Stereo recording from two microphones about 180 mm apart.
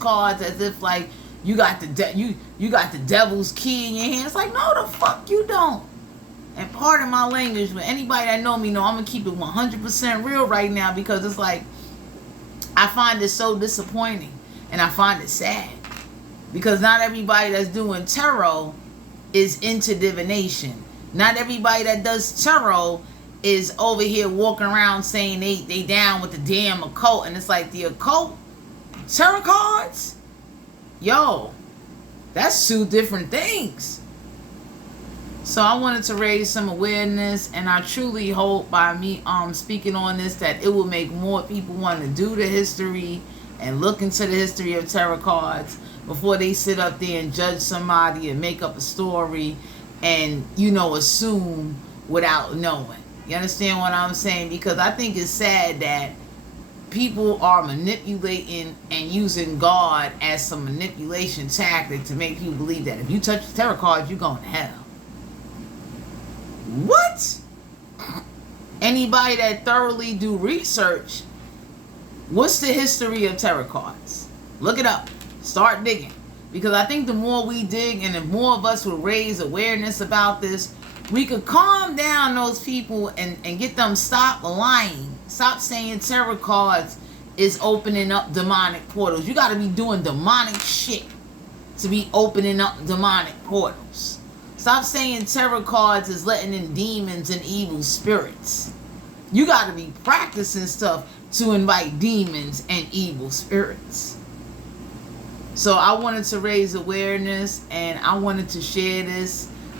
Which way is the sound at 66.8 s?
5° left (ahead or behind).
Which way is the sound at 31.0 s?
5° left (ahead or behind).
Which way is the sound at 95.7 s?
30° left (ahead or behind).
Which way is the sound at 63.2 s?
5° left (ahead or behind).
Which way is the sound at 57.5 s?
5° left (ahead or behind).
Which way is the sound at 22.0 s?
5° left (ahead or behind).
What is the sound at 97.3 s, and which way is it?
A woman's voice, 5° left (ahead or behind).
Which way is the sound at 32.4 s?
10° left (ahead or behind).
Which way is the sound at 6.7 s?
5° left (ahead or behind).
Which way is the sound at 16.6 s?
5° left (ahead or behind).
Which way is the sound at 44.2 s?
5° left (ahead or behind).